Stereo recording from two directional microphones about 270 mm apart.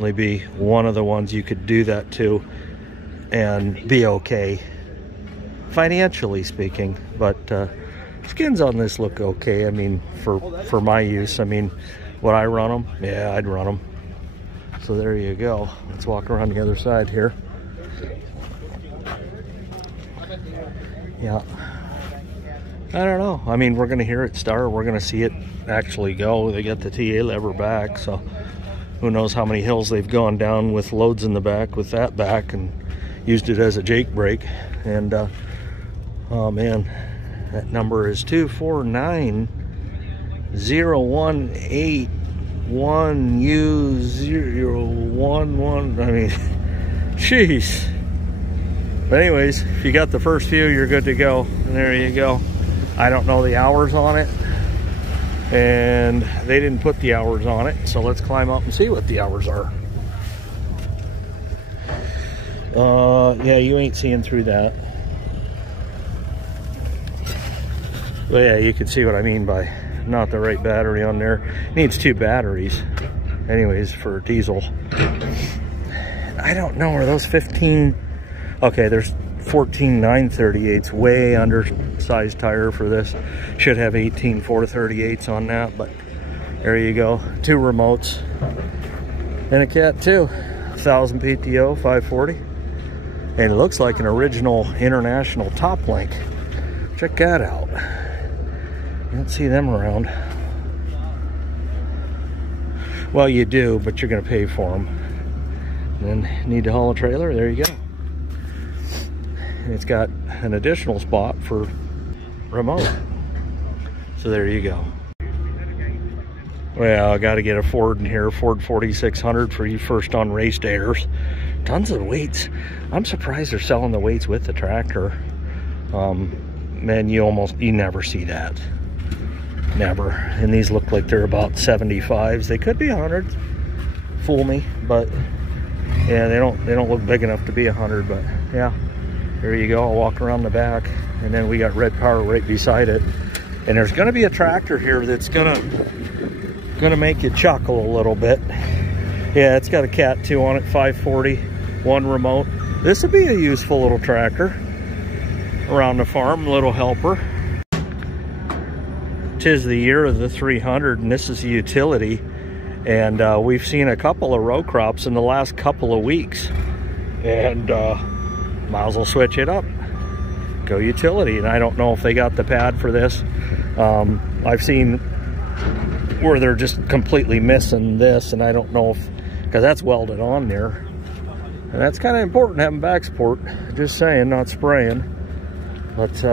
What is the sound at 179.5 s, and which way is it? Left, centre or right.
Speech, centre.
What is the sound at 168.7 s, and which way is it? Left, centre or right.
Speech, centre.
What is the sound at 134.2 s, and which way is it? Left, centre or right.
Speech, centre.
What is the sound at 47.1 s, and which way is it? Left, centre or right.
Speech, centre.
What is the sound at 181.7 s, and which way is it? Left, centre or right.
Speech, centre.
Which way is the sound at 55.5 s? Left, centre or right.
Centre.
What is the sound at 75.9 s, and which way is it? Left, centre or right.
Speech, centre.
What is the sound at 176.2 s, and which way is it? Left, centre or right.
Speech, centre.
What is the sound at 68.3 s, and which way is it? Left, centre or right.
Speech, centre.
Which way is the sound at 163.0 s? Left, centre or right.
Centre.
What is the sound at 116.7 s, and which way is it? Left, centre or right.
Speech, centre.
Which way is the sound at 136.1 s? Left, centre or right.
Centre.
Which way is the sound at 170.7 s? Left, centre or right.
Centre.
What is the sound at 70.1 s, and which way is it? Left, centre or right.
Speech, centre.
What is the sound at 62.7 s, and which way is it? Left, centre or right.
Speech, right.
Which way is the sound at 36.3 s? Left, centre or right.
Centre.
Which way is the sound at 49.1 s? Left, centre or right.
Centre.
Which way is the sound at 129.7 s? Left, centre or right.
Centre.